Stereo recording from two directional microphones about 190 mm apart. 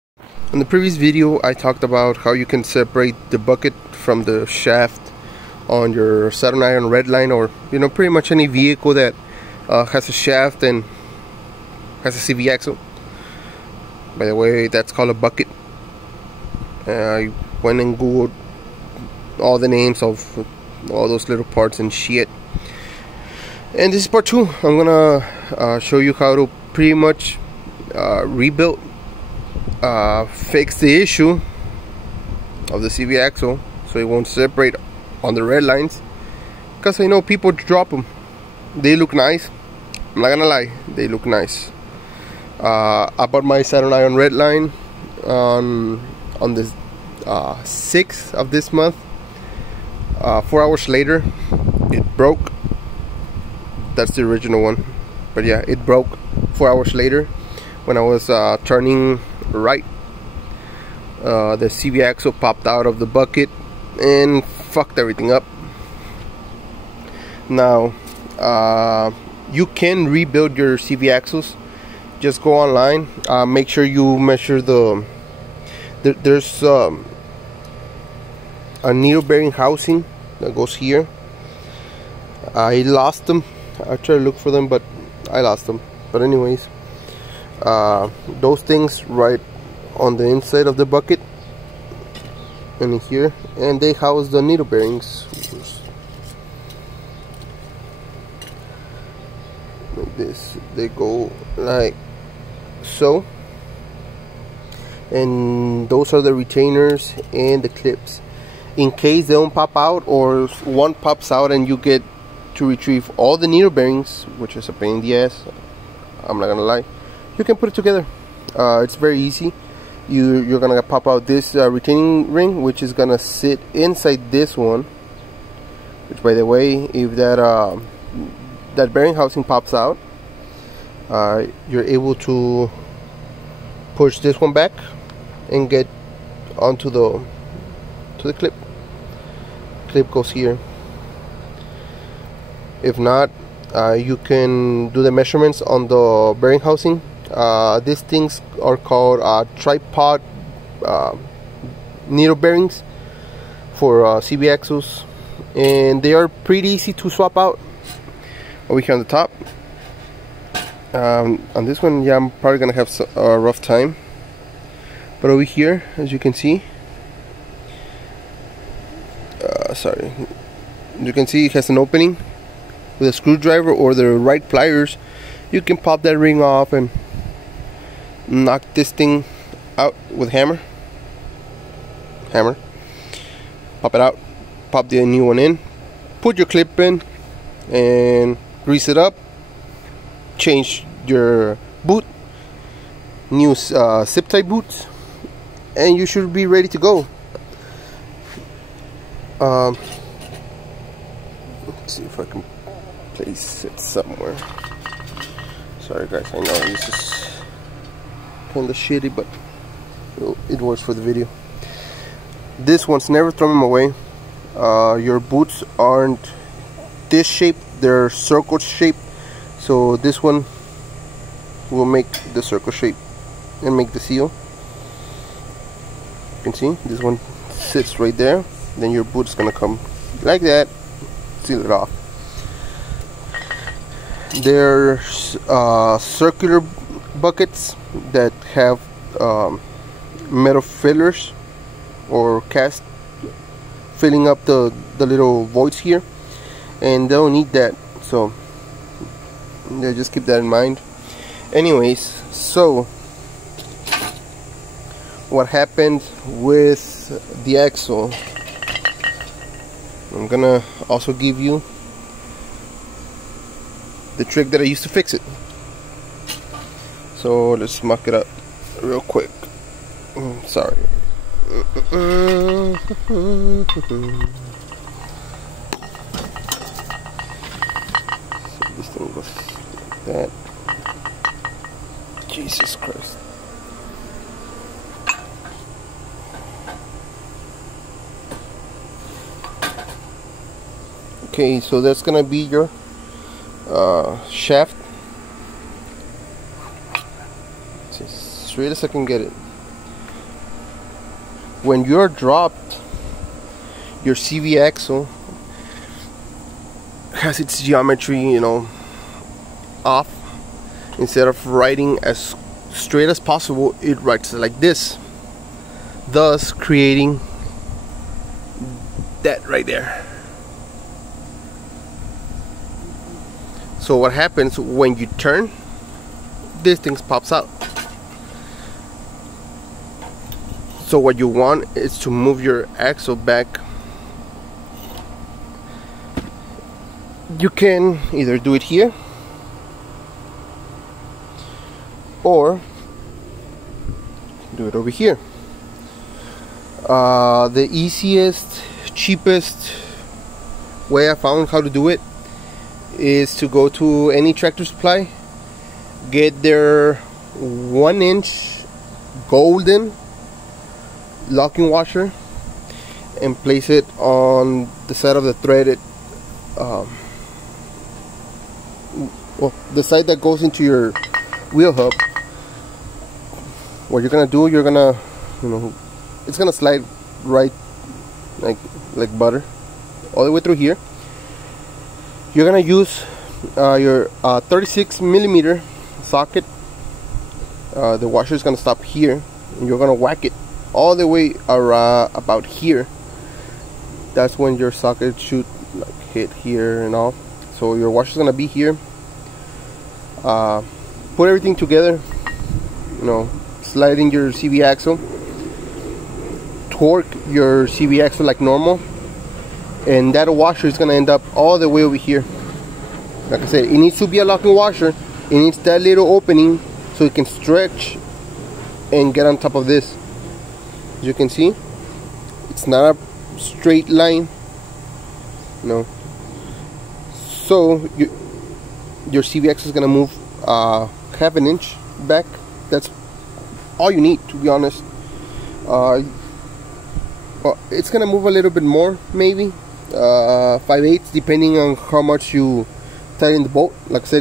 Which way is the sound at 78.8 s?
15° right (ahead or behind).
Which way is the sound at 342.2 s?
10° left (ahead or behind).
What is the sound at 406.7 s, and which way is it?
Speech, 10° left (ahead or behind).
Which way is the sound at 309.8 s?
Centre (ahead or behind).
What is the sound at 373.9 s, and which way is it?
Speech, 15° left (ahead or behind).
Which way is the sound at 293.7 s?
5° right (ahead or behind).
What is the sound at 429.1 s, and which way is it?
Speech, 5° right (ahead or behind).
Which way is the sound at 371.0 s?
15° left (ahead or behind).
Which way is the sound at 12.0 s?
5° right (ahead or behind).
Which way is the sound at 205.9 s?
5° right (ahead or behind).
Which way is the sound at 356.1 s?
5° left (ahead or behind).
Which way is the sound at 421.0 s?
Centre (ahead or behind).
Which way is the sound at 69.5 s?
5° right (ahead or behind).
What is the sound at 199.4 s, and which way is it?
Speech, 15° right (ahead or behind).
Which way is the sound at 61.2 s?
10° right (ahead or behind).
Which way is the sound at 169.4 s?
Centre (ahead or behind).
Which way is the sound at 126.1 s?
10° right (ahead or behind).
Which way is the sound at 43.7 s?
10° left (ahead or behind).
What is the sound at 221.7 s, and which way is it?
Speech, 5° right (ahead or behind).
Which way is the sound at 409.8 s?
10° left (ahead or behind).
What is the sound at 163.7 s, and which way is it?
Speech, 5° right (ahead or behind).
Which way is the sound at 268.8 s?
Centre (ahead or behind).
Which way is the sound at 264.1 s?
15° right (ahead or behind).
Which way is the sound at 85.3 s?
Centre (ahead or behind).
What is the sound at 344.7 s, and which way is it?
Speech, 5° left (ahead or behind).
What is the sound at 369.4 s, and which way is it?
Speech, 25° left (ahead or behind).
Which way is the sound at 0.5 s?
Centre (ahead or behind).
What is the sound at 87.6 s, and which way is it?
Speech, 5° right (ahead or behind).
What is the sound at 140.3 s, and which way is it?
Speech, 5° right (ahead or behind).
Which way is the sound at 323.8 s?
Centre (ahead or behind).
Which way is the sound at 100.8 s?
5° right (ahead or behind).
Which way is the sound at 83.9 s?
10° left (ahead or behind).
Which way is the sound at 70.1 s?
5° right (ahead or behind).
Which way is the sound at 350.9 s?
Centre (ahead or behind).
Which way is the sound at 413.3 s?
10° left (ahead or behind).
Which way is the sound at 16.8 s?
5° right (ahead or behind).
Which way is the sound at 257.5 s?
30° right (ahead or behind).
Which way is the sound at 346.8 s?
10° left (ahead or behind).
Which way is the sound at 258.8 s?
25° right (ahead or behind).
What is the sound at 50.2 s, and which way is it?
Speech, 10° right (ahead or behind).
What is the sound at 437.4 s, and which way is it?
Speech, 25° right (ahead or behind).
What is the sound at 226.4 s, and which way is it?
Speech, 5° right (ahead or behind).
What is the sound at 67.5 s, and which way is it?
Speech, 5° right (ahead or behind).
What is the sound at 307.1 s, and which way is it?
Speech, centre (ahead or behind).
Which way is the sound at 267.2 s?
Centre (ahead or behind).